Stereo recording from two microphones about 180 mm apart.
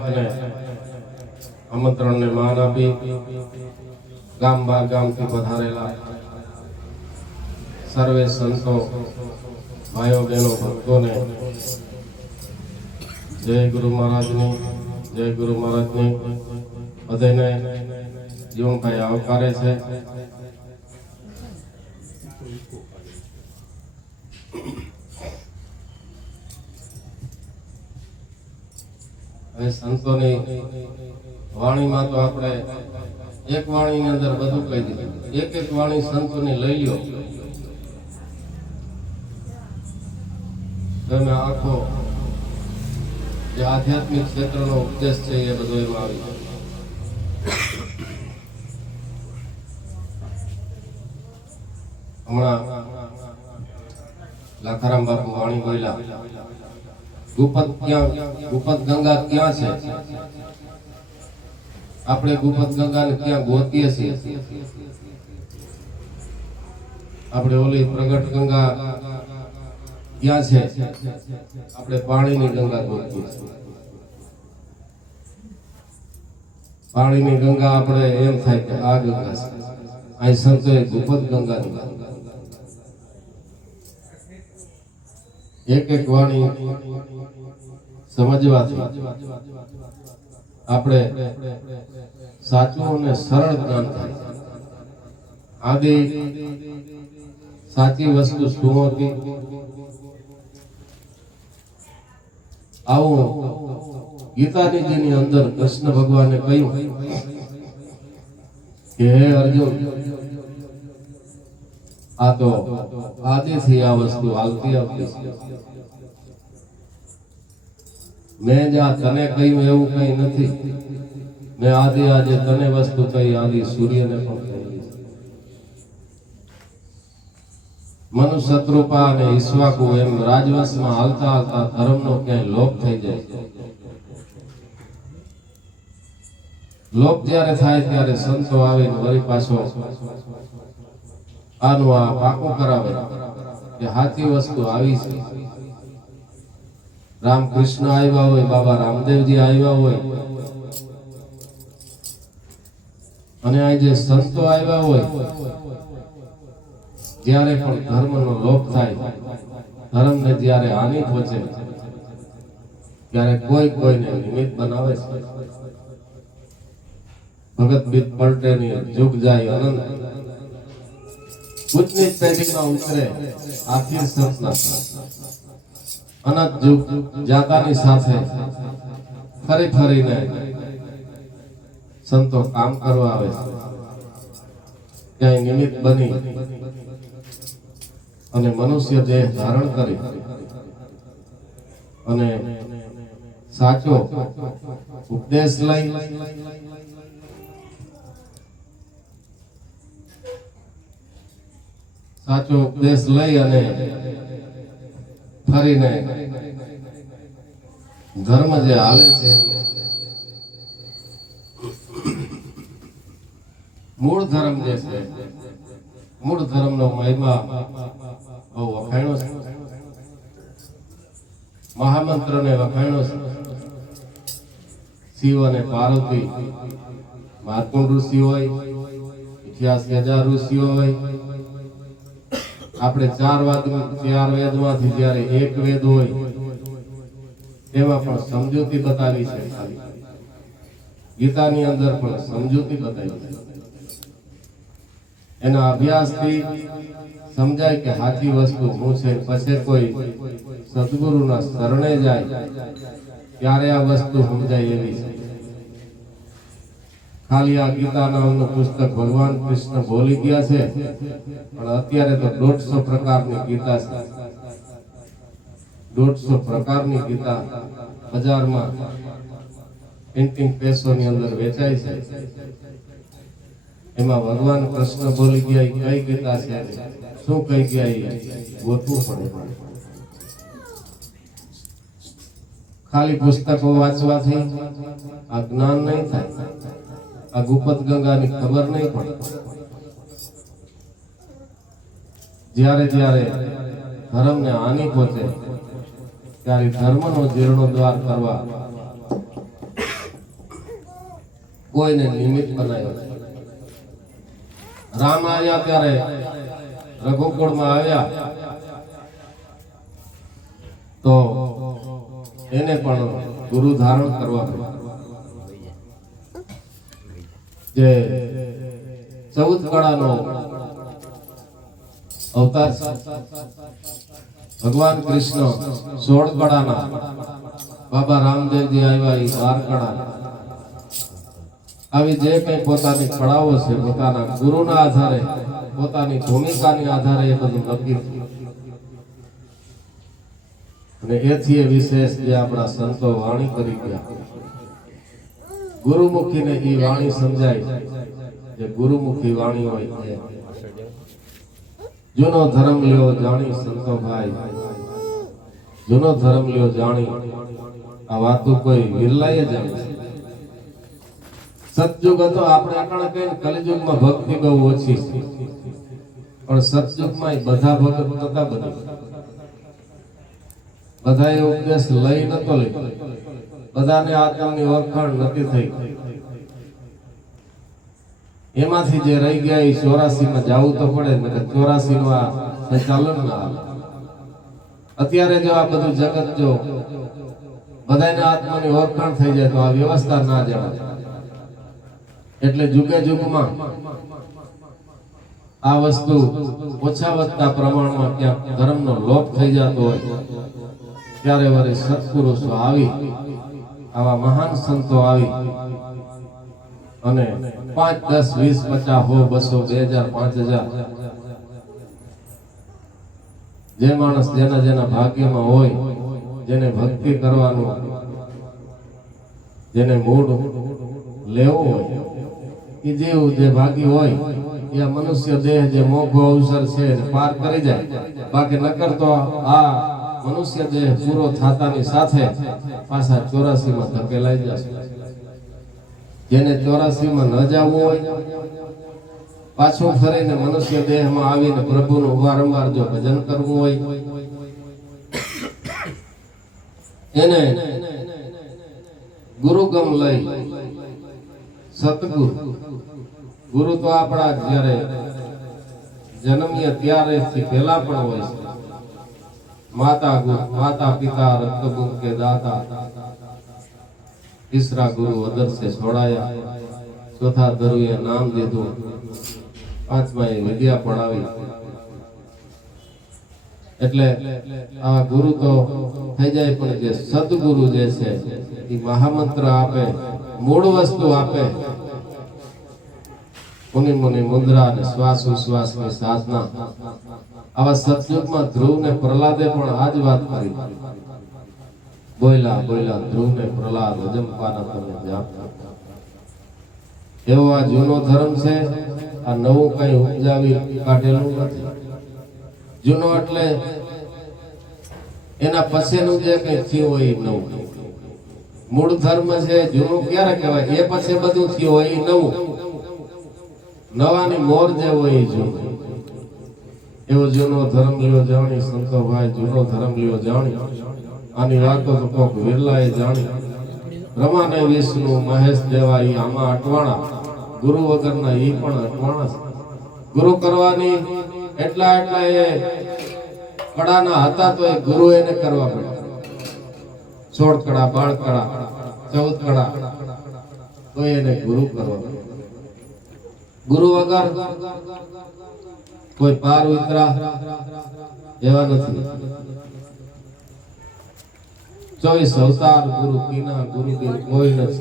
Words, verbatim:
આમંત્રણને માન આપી ગામ બાર ગામથી પધારેલા સર્વે સંતો ભાઈઓ બહેનો ભક્તોને જય ગુરુ મહારાજની જય ગુરુ મહારાજની બધાને જીવનભાઈ આવકારે છે. હવે સંતોની વાણીમાં તો આપણે એક વાણીની અંદર બધું કહી દીધું. એક એક વાણી સંતોની લઈ લ્યો તમે આખો જે આધ્યાત્મિક ક્ષેત્રનો ઉપદેશ છે એ બધો એમાં આવી જાય. હમણાં લાખારામ બાપુ વાણી બોલ્યા, ગુપત ક્યાં ગુપત ગંગા ક્યાં છે? આપણે ગુપત ગંગાને ક્યાં ગોતીએ છીએ? આપણે ઓલી પ્રગટ ગંગા ક્યાં છે? આપણે પાણીની ગંગા ગોતીએ છીએ. પાણીની ગંગા આપણે એમ થાય કે આ ગંગા છે, અહીં સંતોએ ગુપત ગંગા એક એક વાણી સમજવાથી આપણે સાચું અને સરળ જ્ઞાન થાય. આદિ સાચી વસ્તુ શું હતી આવું ગીતાજીની અંદર કૃષ્ણ ભગવાને કહ્યું કે હે અર્જુન, આ તો આદિથી આ વસ્તુ હાલતી આવતી છે. મેં જ આ તને કહ્યું એવું કઈ નથી. મેં આદિ આજે તને વસ્તુ કહી આદિ સૂર્યને પણ કહી. મનુષ્યરૂપા અને ઈશ્વાકુ એમ રાજવંશમાં હાલતા હાલતા ધર્મનો ક્યાંય લોપ થઈ જાય. લોપ જ્યારે થાય ત્યારે સંતો આવીને વળી પાછો આનું આ પાકું કરાવે કે સાચી વસ્તુ આવી છે. રામકૃષ્ણ આવ્યા હોય, બાબા રામદેવજી આવ્યા હોય, અને આ જે સંતો આવ્યા હોય, જ્યારે પણ ધર્મનો લોપ થાય, ધર્મને જ્યારે હાનિ પહોંચે ત્યારે કોઈ કોઈને નિમિત્ત બનાવે છે. ભગત બીત પલટેની જુગ જાય અનંત, ઉચ્ચની પેઢીમાં ઉતરે આખિર સંતના અનંત જુગ જાતાની સાથે ફરી ફરીને સંતો કામ કરવા આવે છે. ક્યાંય નિમિત્ત બની અને મનુષ્ય દેહ ધારણ કરી અને સાચો ઉપદેશ લઈ સાચો ઉપદેશ લઈ અને ફરીને ધર્મ જે હાલે છે મૂળ ધર્મ જે છે, મૂળ ધર્મનો મહિમા બહુ વખાણ્યો છે. મહામંત્રને વખાણ્યો છે. શિવ અને પાર્વતી, માર્કુંડ ઋષિ હોય, અઠ્યાસી હજાર ઋષિઓ હોય. આપણે ચાર વાદ ચાર વેદમાંથી જયારે એક વેદ હોય તેમાં પણ સમજૂતી બતાવી છે. ગીતાની અંદર પણ સમજૂતી બતાવી છે. એના અભ્યાસથી સમજાય કે સાચી વસ્તુ શું છે. પછી કોઈ સદગુરુના શરણે જાય ત્યારે આ વસ્તુ સમજાય એવી છે. ખાલી આ ગીતા નામનું પુસ્તક ભગવાન કૃષ્ણ બોલી ગયા છે, પણ અત્યારે તો દોઢસો પ્રકારની ગીતા છે. દોઢસો પ્રકારની ગીતા બજારમાં પ્રિન્ટિંગ પ્રેસોની અંદર વેચાય છે. એમાં ભગવાન કૃષ્ણ બોલી ગયા કઈ ગીતા છે, શું કઈ ગયા ગોતવું પડે. ખાલી પુસ્તકો વાંચવાથી આ જ્ઞાન નહીં થાય. આ ગુપત ગંગાની ખબર નહીં પડે. જ્યારે જ્યારે ધર્મને હાનિ પહોંચે ત્યારે ધર્મનો જીર્ણોદ્ધાર કરવા કોઈને નિમિત્ત બનાવ્યો છે. રામ આવ્યા ત્યારે રઘુકુળમાં આવ્યા તો એને પણ ગુરુ ધારણ કરવા જે ચૌદ કળાનો અવતાર ભગવાન કૃષ્ણ સોળ કળાના બાબા રામદેવજી આવ્યા એ બાર કળા આવી જે કઈ પોતાની કળાઓ છે પોતાના ગુરુના આધારે પોતાની ભૂમિકાની આધારે એ બધું નક્કી અને એથી વિશેષ જે આપણા સંતો વાણી કરી ગયા ગુરુમુખીને એ વાણી સમજાય જે ગુરુમુખી વાણી હોય છે. જૂનો ધર્મ લ્યો જાણી સંતો ભાઈ, જૂનો ધર્મ લ્યો જાણી. આ વાતો કોઈ વિરલાએ જાણી. સતયુગ હતો આપણે આટલા કઈ કલિયુગમાં ભક્તિ બહુ ઓછી છે પણ સતયુગમાં બધા ભગત નતા બની. બધાએ ઉપદેશ લઈ નતો લઈ, બધાને આત્માની ઓળખાણ નથી થઈ. એમાંથી જે રહી ગયા એ ચોરાસી માં જવું તો પડે ને ચોરાસી નું આ સંચાલન ના હાલે. અત્યારે જો આ બધું જગત જો બધાને આત્માની ઓળખાણ થઈ જાય તો આ વ્યવસ્થા ના જણાય. એટલે જુગે જુગમાં આ વસ્તુ ઓછા વધતા પ્રમાણમાં ક્યાંક ધર્મનો લોપ થઈ જતો હોય ત્યારે વળી સત્પુરુષો આવી આવા મહાન સંતો આવી અને પાંચ દસ વીસ પચાસ હો બસો બે હજાર પાંચ હજાર જે માણસ જેના જેના ભાગ્યમાં હોય જેને ભક્તિ કરવાનું જેને મૂળ લેવું હોય કે જેવ જે ભાગી હોય એ મનુષ્ય દેહ જે મોઘો અવસર છે પાર કરી જાય. બાકી નકર તો આ મનુષ્ય દેહ પૂરો થતાની સાથે પાછા ચોરાસી માં ધકેલાઈ જશે. જેને ચોરાસી માં ન જવું હોય પાછું ફરીને મનુષ્ય દેહમાં આવીને પ્રભુનું વારંવાર જો ભજન કરવું હોય એને ગુરુગમ લઈ સતગુરુ. ગુરુ તો આપણા જયારે જન્મીએ ત્યારેથી પહેલા પણ હોય છે. માતા ગુરુ, માતા પિતા રક્તબુંદ કે દાતા, तीसरा गुरु अदर से छोड़ाया, चौथा धरुए नाम दीधु, पांचमा विद्या पढ़ावी. એટલે આ ગુરુ તો થઈ જાય પણ જે સદગુરુ જે છે એ મહામંત્ર આપે, મૂળ વસ્તુ આપે. મુનિ મુનિ મુદ્રા અને શ્વાસ ઉશ્વાસ ની સાધના. આવા સતયુગમાં ધ્રુવ ને પ્રહલાદે પણ આ જ વાત કરી. બોયલા બોયલા ધ્રુવ ને પ્રહલાદ અજંપાના તમે જાપ. એવો આ જૂનો ધર્મ છે. આ નવું કઈ ઉપજાવી કાઢેલું નથી. જૂનો એટલે એના પછીનું જે કઈ થયું હોય એ નવું. મૂળ ધર્મ છે જૂનું ક્યારે કહેવાય? એ પછી બધું થયું હોય એ નવું. નવાની મોર જે હોય એ જૂનું. એવો જૂનો ધર્મ લ્યો જાણી સંતો ભાઈ, જૂનો ધર્મ લ્યો જાણી. આની વાતો તો કોક વિરલાએ જાણી. બ્રહ્માને વિષ્ણુ મહેશ દેવા એ આમાં અટવાણા. ગુરુ વગરના એ પણ અટવાણા છે. ગુરુ કરવાની એટલા એટલા એ કળાના હતા તો એ ગુરુ એને કરવા પડ્યા. સોળ કળા, બાળ કળા, ચૌદ કળા તો એને ગુરુ કરવા પડ્યા. ગુરુ વગર કોઈ પાર ઉતરા એવા નથી. ચોવીસ અવતાર ગુરુ કીના, ગુરુ કોઈ નથી.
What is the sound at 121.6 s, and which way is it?
A man's voice, 30° right (ahead or behind).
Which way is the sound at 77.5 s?
30° right (ahead or behind).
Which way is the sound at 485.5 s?
30° right (ahead or behind).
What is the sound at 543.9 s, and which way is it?
A man's voice, 30° right (ahead or behind).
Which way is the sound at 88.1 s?
30° right (ahead or behind).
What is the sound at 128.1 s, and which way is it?
A man's voice, 30° right (ahead or behind).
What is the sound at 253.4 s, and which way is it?
Mantra, 30° right (ahead or behind).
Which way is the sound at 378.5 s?
30° right (ahead or behind).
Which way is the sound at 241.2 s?
30° right (ahead or behind).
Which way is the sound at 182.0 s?
30° right (ahead or behind).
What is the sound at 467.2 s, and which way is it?
Speech, 30° right (ahead or behind).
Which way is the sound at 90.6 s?
30° right (ahead or behind).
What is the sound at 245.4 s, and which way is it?
Mantra, 30° right (ahead or behind).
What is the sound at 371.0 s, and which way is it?
A man's voice, 30° right (ahead or behind).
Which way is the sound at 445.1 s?
Centre (ahead or behind).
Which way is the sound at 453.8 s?
30° right (ahead or behind).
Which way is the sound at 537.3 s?
30° right (ahead or behind).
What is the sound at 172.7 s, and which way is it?
Speech, 35° right (ahead or behind).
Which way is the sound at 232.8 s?
30° right (ahead or behind).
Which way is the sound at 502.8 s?
30° right (ahead or behind).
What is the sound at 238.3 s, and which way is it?
Mantra, 30° right (ahead or behind).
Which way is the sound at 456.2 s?
30° right (ahead or behind).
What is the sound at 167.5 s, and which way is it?
Speech, 30° right (ahead or behind).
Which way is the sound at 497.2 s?
30° right (ahead or behind).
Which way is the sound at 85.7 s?
30° right (ahead or behind).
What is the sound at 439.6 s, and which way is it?
A man's voice, 30° right (ahead or behind).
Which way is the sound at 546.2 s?
30° right (ahead or behind).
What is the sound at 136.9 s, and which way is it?
A man's voice, 30° right (ahead or behind).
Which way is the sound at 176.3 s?
30° right (ahead or behind).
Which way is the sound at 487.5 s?
30° right (ahead or behind).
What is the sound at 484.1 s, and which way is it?
A man's voice, 30° right (ahead or behind).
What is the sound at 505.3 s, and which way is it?
A man's voice, 30° right (ahead or behind).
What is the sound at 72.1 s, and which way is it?
A man's voice, 30° right (ahead or behind).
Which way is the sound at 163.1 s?
30° right (ahead or behind).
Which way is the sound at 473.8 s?
30° right (ahead or behind).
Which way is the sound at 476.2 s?
30° right (ahead or behind).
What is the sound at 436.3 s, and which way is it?
A man's voice, 30° right (ahead or behind).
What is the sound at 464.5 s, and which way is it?
A man's voice, 30° right (ahead or behind).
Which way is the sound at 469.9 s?
30° right (ahead or behind).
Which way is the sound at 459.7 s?
30° right (ahead or behind).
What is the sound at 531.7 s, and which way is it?
A man's voice, 30° right (ahead or behind).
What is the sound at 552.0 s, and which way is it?
A man's voice, 30° right (ahead or behind).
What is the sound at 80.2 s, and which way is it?
A man's voice, 30° right (ahead or behind).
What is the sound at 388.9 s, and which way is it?
A man's voice, 30° right (ahead or behind).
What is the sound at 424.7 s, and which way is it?
A man's voice, 30° right (ahead or behind).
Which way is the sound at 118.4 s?
30° right (ahead or behind).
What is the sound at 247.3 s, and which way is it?
Mantra, 30° right (ahead or behind).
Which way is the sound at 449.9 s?
30° right (ahead or behind).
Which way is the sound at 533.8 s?
30° right (ahead or behind).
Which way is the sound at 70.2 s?
30° right (ahead or behind).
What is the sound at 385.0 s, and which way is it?
A man's voice, 30° right (ahead or behind).